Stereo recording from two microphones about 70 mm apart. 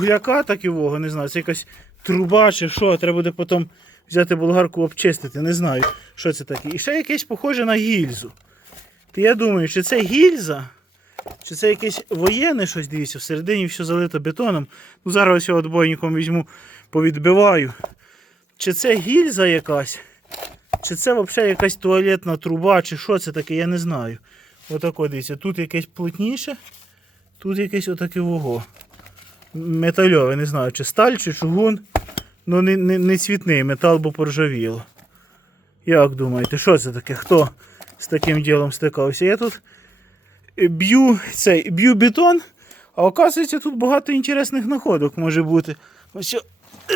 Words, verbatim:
Яка так його, не знаю, це якась труба чи що, треба буде потім взяти болгарку обчистити, не знаю, що це таке. І ще якесь похоже на гільзу. І я думаю, чи це гільза, чи це якесь воєнне щось, дивіться, всередині все залито бетоном. Ну зараз ось я отбойником візьму, повідбиваю. Чи це гільза якась, чи це взагалі якась туалетна труба, чи що це таке, я не знаю. Отако, дивіться, тут якесь плотніше, тут якесь отаке вого. Метальове, не знаю, чи сталь, чи чугун. Ну не, не, не цвітний метал, бо поржавіло. Як думаєте, що це таке? Хто з таким ділом стикався? Я тут б'ю, цей, б'ю бетон, а оказується тут багато інтересних знаходок може бути. Ось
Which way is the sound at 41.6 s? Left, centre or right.
Left.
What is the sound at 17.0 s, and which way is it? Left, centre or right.
Speech, left.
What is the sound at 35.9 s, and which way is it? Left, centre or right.
Speech, left.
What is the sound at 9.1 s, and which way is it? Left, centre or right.
Speech, left.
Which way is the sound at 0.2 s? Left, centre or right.
Left.